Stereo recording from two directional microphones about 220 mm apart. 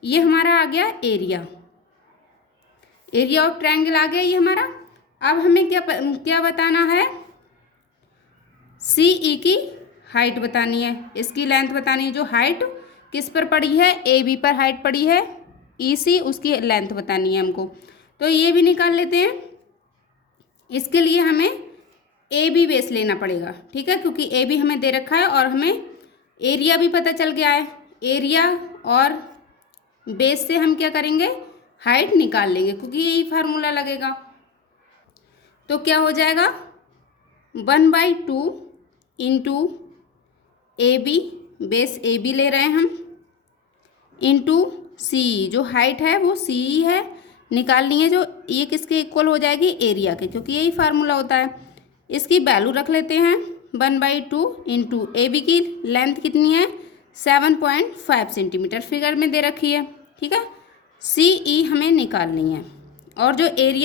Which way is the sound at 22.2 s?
50° left (ahead or behind).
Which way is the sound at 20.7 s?
50° left (ahead or behind).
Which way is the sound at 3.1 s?
50° left (ahead or behind).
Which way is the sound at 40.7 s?
50° left (ahead or behind).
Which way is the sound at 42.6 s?
55° left (ahead or behind).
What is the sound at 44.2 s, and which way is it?
A woman's voice, 55° left (ahead or behind).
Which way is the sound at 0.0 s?
50° left (ahead or behind).